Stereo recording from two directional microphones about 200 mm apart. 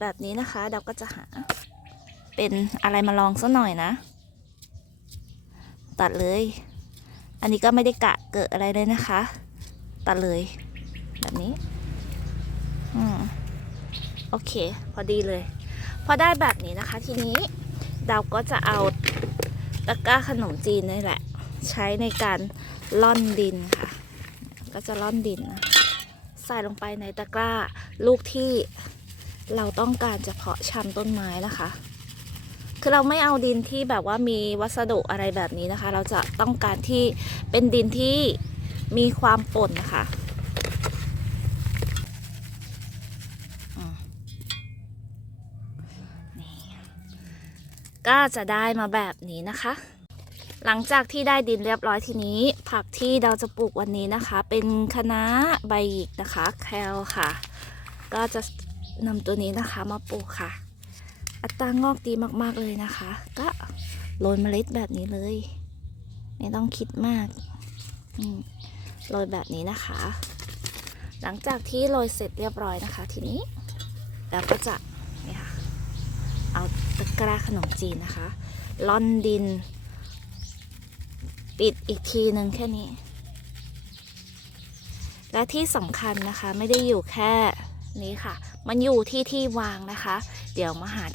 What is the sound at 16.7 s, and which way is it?
Speech, 5° left (ahead or behind).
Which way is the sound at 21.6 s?
15° left (ahead or behind).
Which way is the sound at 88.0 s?
5° left (ahead or behind).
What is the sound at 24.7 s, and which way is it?
A woman's voice, 25° left (ahead or behind).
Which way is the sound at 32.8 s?
20° left (ahead or behind).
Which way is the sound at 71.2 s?
10° right (ahead or behind).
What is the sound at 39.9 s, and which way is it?
Speech, 40° left (ahead or behind).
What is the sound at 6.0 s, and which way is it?
A woman's voice, 40° left (ahead or behind).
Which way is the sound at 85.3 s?
30° left (ahead or behind).